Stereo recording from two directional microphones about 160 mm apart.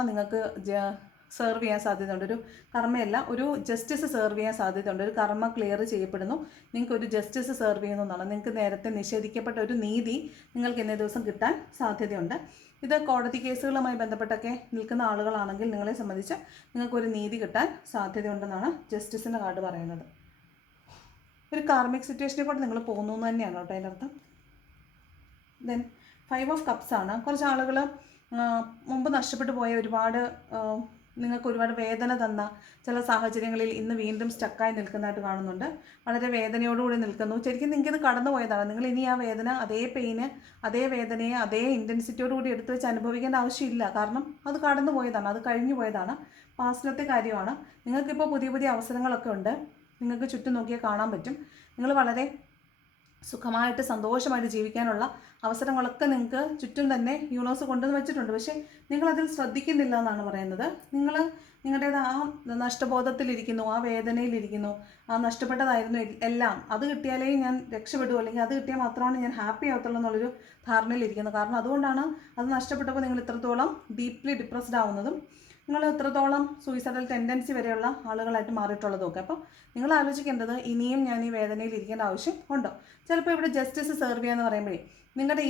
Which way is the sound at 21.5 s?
20° right (ahead or behind).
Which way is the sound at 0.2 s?
20° right (ahead or behind).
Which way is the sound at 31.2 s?
25° right (ahead or behind).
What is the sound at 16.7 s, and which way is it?
A woman's voice, 25° right (ahead or behind).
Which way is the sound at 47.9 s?
20° right (ahead or behind).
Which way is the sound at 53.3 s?
25° right (ahead or behind).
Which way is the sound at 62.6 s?
20° right (ahead or behind).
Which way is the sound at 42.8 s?
25° right (ahead or behind).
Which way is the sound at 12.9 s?
25° right (ahead or behind).